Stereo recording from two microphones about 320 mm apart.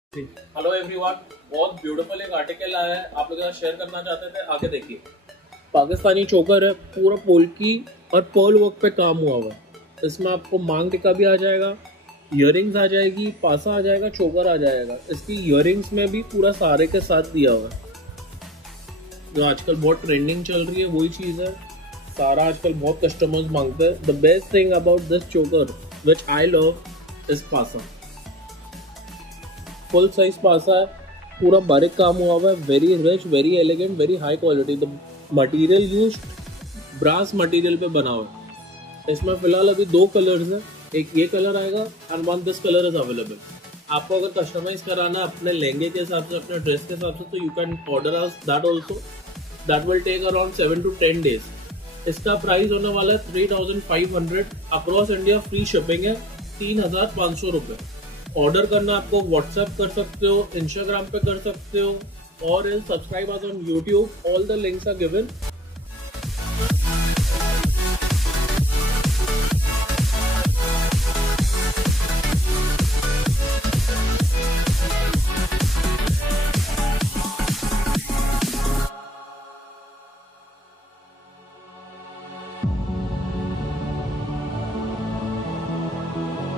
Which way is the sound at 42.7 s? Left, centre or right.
Right.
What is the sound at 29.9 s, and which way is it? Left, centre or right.
Speech, right.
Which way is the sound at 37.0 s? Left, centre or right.
Right.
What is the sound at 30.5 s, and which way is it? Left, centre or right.
Speech, centre.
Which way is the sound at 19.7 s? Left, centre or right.
Right.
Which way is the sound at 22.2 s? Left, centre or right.
Right.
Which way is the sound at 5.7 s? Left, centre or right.
Centre.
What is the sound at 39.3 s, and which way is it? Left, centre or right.
Speech, right.